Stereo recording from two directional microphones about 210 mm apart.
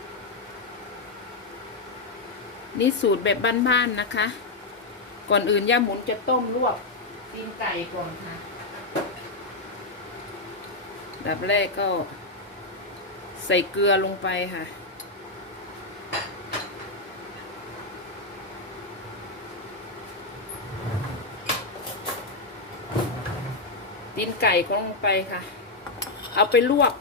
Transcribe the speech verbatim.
นี่สูตรแบบบ้านๆนะคะ ก่อนอื่นย่าหมุนจะต้มลวกตีนไก่ก่อนค่ะดับแรกก็ใส่เกลือลงไปค่ะตีนไก่ก็ลงไปค่ะเอาไปลวก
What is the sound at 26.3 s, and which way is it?
Speech, 55° left (ahead or behind).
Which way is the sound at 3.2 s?
60° left (ahead or behind).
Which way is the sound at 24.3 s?
50° left (ahead or behind).